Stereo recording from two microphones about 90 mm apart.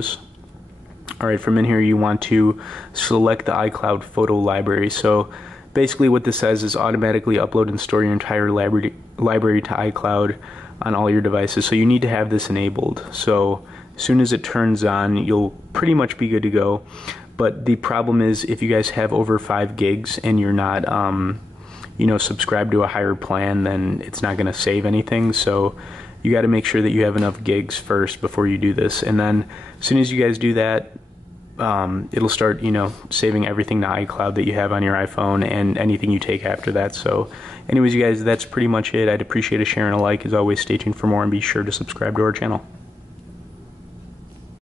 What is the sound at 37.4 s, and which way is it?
Speech, centre (ahead or behind).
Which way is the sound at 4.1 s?
20° right (ahead or behind).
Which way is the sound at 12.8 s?
20° right (ahead or behind).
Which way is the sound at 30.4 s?
Centre (ahead or behind).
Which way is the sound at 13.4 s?
5° left (ahead or behind).